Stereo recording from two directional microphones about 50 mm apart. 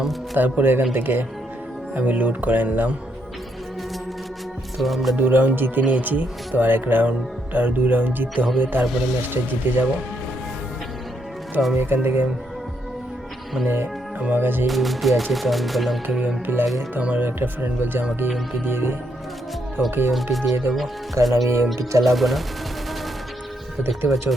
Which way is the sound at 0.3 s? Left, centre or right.
Right.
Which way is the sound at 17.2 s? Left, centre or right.
Right.